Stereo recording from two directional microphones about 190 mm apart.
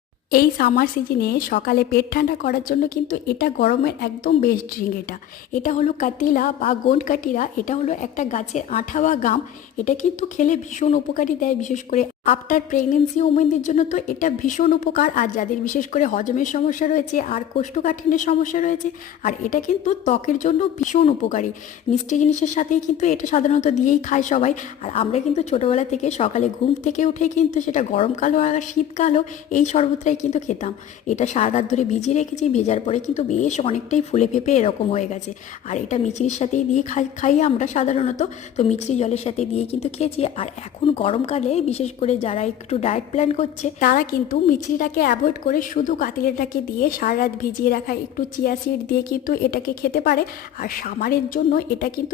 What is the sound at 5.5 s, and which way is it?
A woman's voice, 40° left (ahead or behind).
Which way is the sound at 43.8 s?
50° left (ahead or behind).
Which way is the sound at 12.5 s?
45° left (ahead or behind).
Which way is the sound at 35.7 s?
40° left (ahead or behind).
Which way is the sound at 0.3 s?
55° left (ahead or behind).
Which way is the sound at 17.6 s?
40° left (ahead or behind).